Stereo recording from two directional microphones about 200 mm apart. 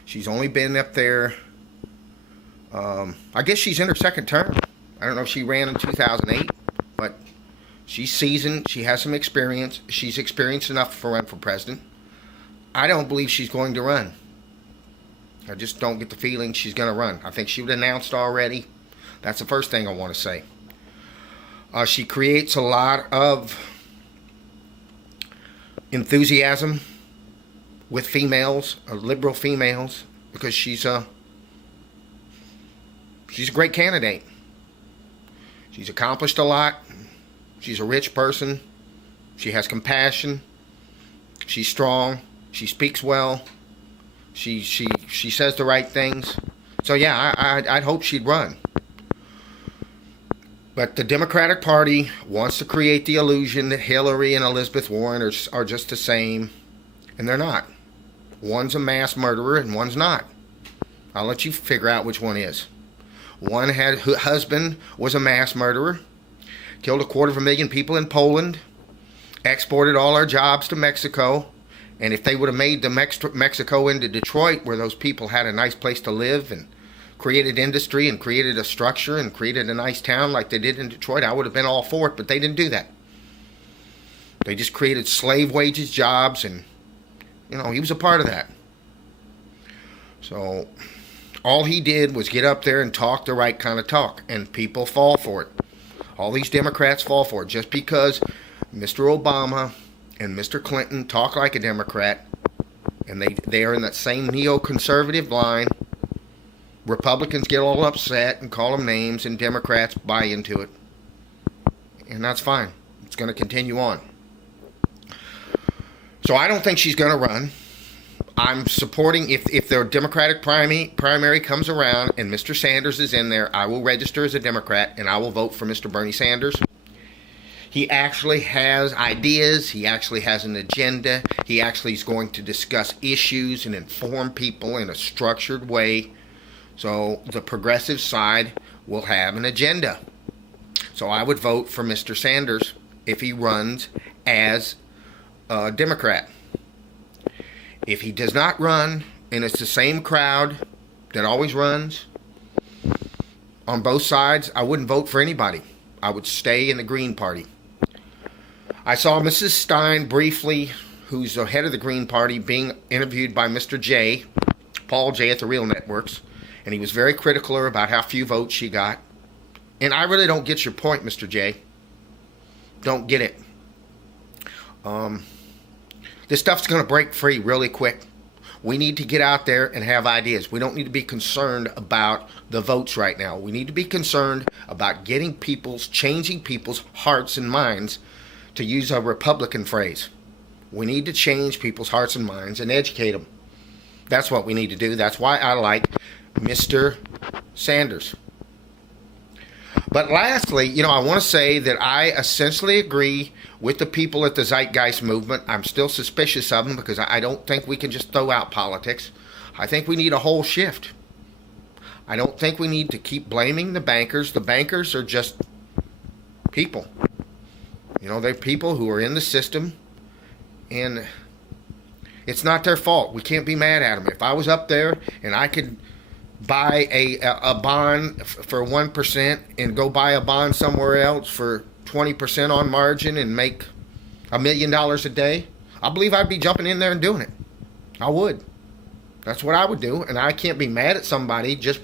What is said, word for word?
She's only been up there, um, I guess she's in her second term. I don't know if she ran in two thousand eight, but she's seasoned. She has some experience. She's experienced enough to run for president. I don't believe she's going to run. I just don't get the feeling she's going to run. I think she would announced already. That's the first thing I want to say. Uh, she creates a lot of enthusiasm with females, uh, liberal females, because she's a she's a great candidate. She's accomplished a lot. She's a rich person. She has compassion. She's strong. She speaks well. She she she says the right things. So yeah, I, I I'd hope she'd run. But the Democratic Party wants to create the illusion that Hillary and Elizabeth Warren are are just the same, and they're not. One's a mass murderer and one's not. I'll let you figure out which one is. One had her husband was a mass murderer, killed a quarter of a million people in Poland, exported all our jobs to Mexico, and if they would have made the Mex- Mexico into Detroit, where those people had a nice place to live and created industry and created a structure and created a nice town like they did in Detroit, I would have been all for it, but they didn't do that. They just created slave wages jobs, and you know, he was a part of that. So all he did was get up there and talk the right kind of talk, and people fall for it. All these Democrats fall for it. Just because Mister Obama and Mister Clinton talk like a Democrat, and they, they are in that same neoconservative line, Republicans get all upset and call them names, and Democrats buy into it. And that's fine. It's going to continue on. So I don't think she's going to run. I'm supporting, if if their Democratic primary, primary comes around and Mister Sanders is in there, I will register as a Democrat and I will vote for Mister Bernie Sanders. He actually has ideas. He actually has an agenda. He actually is going to discuss issues and inform people in a structured way. So the progressive side will have an agenda. So I would vote for Mister Sanders if he runs as a Democrat. If he does not run, and it's the same crowd that always runs on both sides, I wouldn't vote for anybody. I would stay in the Green Party. I saw Missus Stein briefly, who's the head of the Green Party, being interviewed by Mister J, Paul J at the Real Networks, and he was very critical about how few votes she got. And I really don't get your point, Mister J. Don't get it. Um... This stuff's going to break free really quick. We need to get out there and have ideas. We don't need to be concerned about the votes right now. We need to be concerned about getting people's, changing people's hearts and minds, to use a Republican phrase. We need to change people's hearts and minds and educate them. That's what we need to do. That's why I like Mister Sanders. But lastly, you know, I want to say that I essentially agree with the people at the Zeitgeist movement. I'm still suspicious of them because I don't think we can just throw out politics. I think we need a whole shift. I don't think we need to keep blaming the bankers. The bankers are just people. You know, they're people who are in the system, and it's not their fault. We can't be mad at them. If I was up there and I could buy a, a bond for one percent and go buy a bond somewhere else for twenty percent on margin and make a million dollars a day, I believe I'd be jumping in there and doing it. I would. That's what I would do. And I can't be mad at somebody just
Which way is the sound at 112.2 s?
5° right (ahead or behind).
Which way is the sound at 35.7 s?
Centre (ahead or behind).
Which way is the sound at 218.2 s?
5° right (ahead or behind).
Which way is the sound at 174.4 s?
10° right (ahead or behind).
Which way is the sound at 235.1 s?
5° left (ahead or behind).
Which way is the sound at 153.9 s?
5° right (ahead or behind).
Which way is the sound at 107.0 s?
Centre (ahead or behind).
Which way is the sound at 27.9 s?
5° right (ahead or behind).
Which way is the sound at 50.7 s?
Centre (ahead or behind).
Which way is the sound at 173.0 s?
5° right (ahead or behind).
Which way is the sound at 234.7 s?
25° right (ahead or behind).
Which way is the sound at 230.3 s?
40° right (ahead or behind).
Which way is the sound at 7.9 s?
Centre (ahead or behind).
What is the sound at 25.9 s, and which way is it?
Speech, 10° right (ahead or behind).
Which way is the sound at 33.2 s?
5° right (ahead or behind).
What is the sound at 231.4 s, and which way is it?
Speech, 25° right (ahead or behind).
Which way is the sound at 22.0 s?
5° right (ahead or behind).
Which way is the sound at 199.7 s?
Centre (ahead or behind).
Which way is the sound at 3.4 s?
10° right (ahead or behind).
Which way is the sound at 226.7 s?
Centre (ahead or behind).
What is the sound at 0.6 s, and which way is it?
Speech, 35° right (ahead or behind).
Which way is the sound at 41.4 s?
5° right (ahead or behind).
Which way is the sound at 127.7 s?
5° right (ahead or behind).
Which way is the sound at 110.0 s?
Centre (ahead or behind).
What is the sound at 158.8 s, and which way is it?
Speech, centre (ahead or behind).